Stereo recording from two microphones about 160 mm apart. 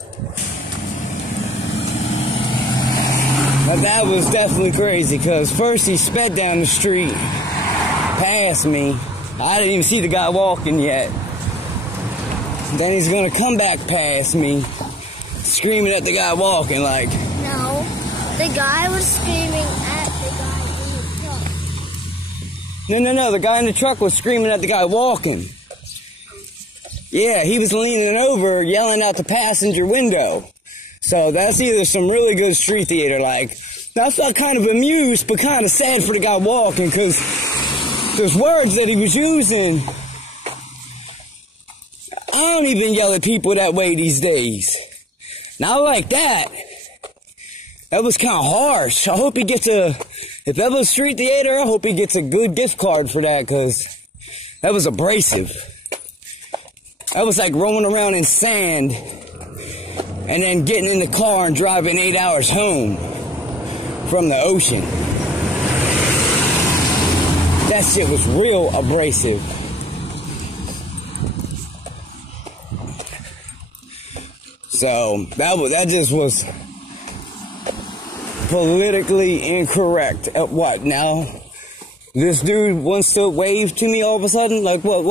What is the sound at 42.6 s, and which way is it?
Speech, 45° left (ahead or behind).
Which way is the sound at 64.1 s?
45° left (ahead or behind).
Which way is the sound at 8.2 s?
45° left (ahead or behind).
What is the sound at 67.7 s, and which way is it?
Speech, 40° left (ahead or behind).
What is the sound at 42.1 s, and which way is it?
Dog, 40° left (ahead or behind).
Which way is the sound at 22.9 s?
50° left (ahead or behind).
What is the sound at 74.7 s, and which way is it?
Speech, 45° left (ahead or behind).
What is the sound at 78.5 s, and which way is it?
Speech, 50° left (ahead or behind).